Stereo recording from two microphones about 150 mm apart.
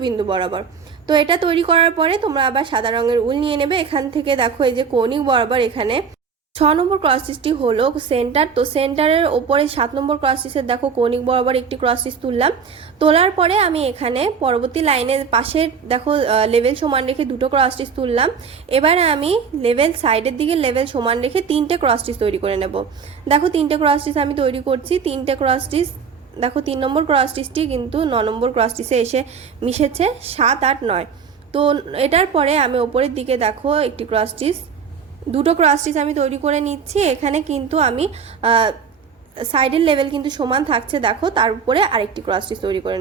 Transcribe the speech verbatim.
বিন্দু বরাবর। তো এটা তৈরি করার পরে তোমরা আবার সাদা রঙের উল নিয়ে নেবে। এখান থেকে দেখো এই যে কৌণিক বরাবর এখানে ছ নম্বর ক্রস স্টিচটি হলো সেন্টার। তো সেন্টারের ওপরে সাত নম্বর ক্রস স্টিচের দেখো কৌণিক বরাবর একটি ক্রস স্টিচ তুললাম। তোলার পরে আমি এখানে পরবর্তী লাইনের পাশে দেখো লেভেল সমান রেখে দুটো ক্রস স্টিচ তুললাম। এবার আমি লেভেল সাইডের দিকে লেভেল সমান রেখে তিনটে ক্রস স্টিচ তৈরি করে নেব। দেখো তিনটে ক্রস স্টিচ আমি তৈরি করছি। তিনটে ক্রস স্টিচ দেখো তিন নম্বর ক্রস স্টিচটি কিন্তু ন নম্বর ক্রস স্টিচে এসে মিশেছে সাত আট নয়। তো এটার পরে আমি ওপরের দিকে দেখো একটি ক্রস স্টিচ দুটো ক্রস স্টিচ আমি তৈরি করে নিচ্ছি। এখানে কিন্তু আমি সাইডের লেভেল কিন্তু সমান থাকছে দেখো, তার উপরে আরেকটি ক্রস স্টিচ তৈরি করে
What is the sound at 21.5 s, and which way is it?
A woman's voice, 40° right (ahead or behind).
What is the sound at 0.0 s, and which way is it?
A woman's voice, 30° right (ahead or behind).